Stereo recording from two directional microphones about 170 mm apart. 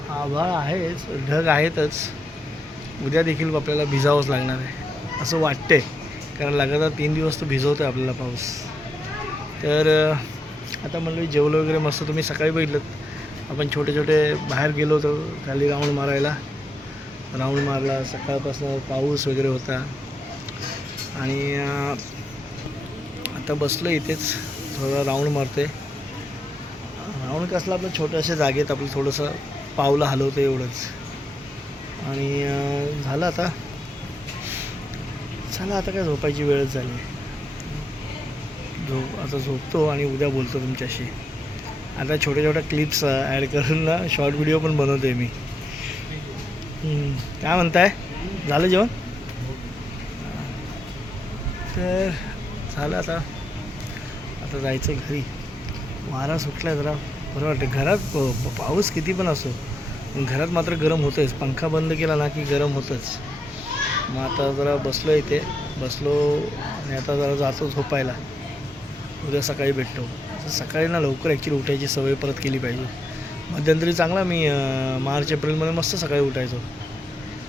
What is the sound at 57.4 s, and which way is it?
Speech, 5° right (ahead or behind).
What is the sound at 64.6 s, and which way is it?
Speech, 5° right (ahead or behind).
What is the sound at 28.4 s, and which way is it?
Speech, 15° right (ahead or behind).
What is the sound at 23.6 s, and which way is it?
Speech, 15° right (ahead or behind).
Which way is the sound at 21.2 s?
15° right (ahead or behind).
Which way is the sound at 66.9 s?
15° right (ahead or behind).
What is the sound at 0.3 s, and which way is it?
Speech, 25° right (ahead or behind).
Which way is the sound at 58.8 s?
15° right (ahead or behind).